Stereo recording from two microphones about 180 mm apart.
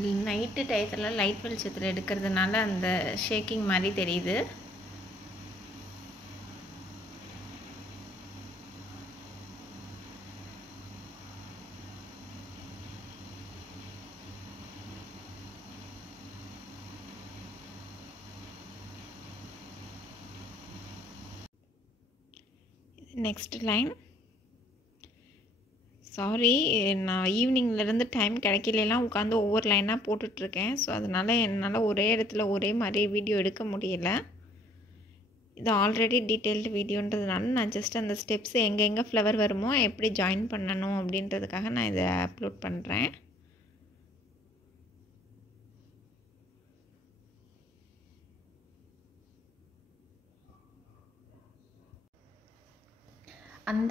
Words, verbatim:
Night டயத்தில் light வெளிச்சத்தில் எடுக்கிறதுனால அந்த ஷேக்கிங் மாதிரி தெரியுது. Next line. சாரி, நான் ஈவினிங்லேருந்து டைம் கிடைக்கலாம் உட்காந்து ஒவ்வொரு லைனாக போட்டுட்ருக்கேன். ஸோ அதனால் என்னால் ஒரே இடத்துல ஒரே மாதிரி வீடியோ எடுக்க முடியலை. இது ஆல்ரெடி டீட்டெயில்டு வீடியோன்றதுனால நான் ஜஸ்ட் அந்த ஸ்டெப்ஸ் எங்கெங்கே ஃப்ளவர் வருமோ எப்படி ஜாயின் பண்ணணும் அப்படின்றதுக்காக நான் இதை அப்லோட் பண்ணுறேன். அந்த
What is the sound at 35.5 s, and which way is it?
A woman's voice, 15° left (ahead or behind).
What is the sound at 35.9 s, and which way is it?
A woman's voice, 10° left (ahead or behind).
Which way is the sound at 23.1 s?
10° left (ahead or behind).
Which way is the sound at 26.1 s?
10° left (ahead or behind).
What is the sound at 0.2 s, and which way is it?
A woman's voice, centre (ahead or behind).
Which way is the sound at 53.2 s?
Centre (ahead or behind).